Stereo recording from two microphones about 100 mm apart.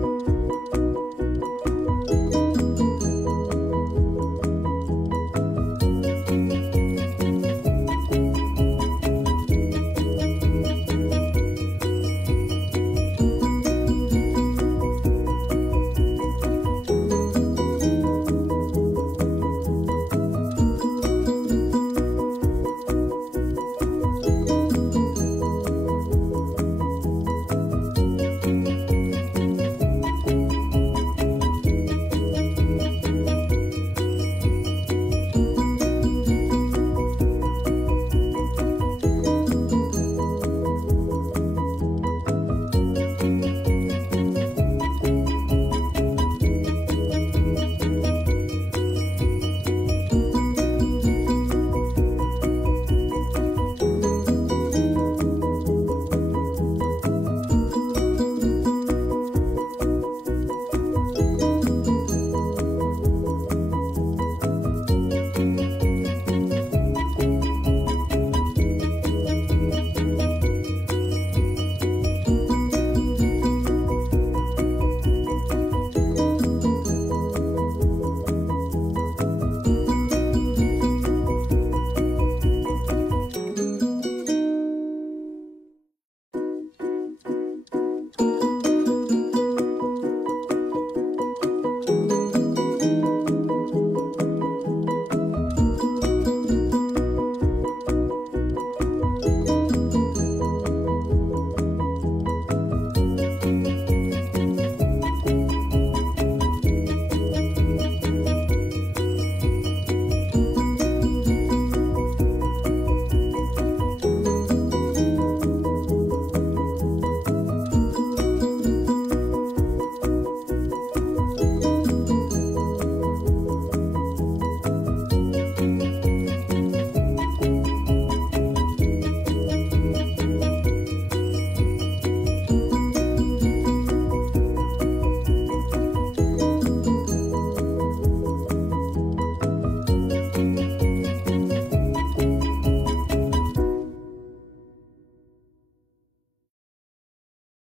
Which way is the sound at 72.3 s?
5° left (ahead or behind).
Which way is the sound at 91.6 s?
5° left (ahead or behind).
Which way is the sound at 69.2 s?
Centre (ahead or behind).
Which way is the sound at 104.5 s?
Centre (ahead or behind).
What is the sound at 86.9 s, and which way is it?
Music, 15° right (ahead or behind).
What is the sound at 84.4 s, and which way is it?
Music, centre (ahead or behind).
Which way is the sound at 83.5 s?
5° left (ahead or behind).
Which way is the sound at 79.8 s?
Centre (ahead or behind).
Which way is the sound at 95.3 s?
Centre (ahead or behind).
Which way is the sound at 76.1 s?
Centre (ahead or behind).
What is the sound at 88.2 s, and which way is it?
Music, 5° left (ahead or behind).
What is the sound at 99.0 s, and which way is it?
Music, centre (ahead or behind).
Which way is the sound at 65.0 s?
5° left (ahead or behind).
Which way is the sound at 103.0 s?
Centre (ahead or behind).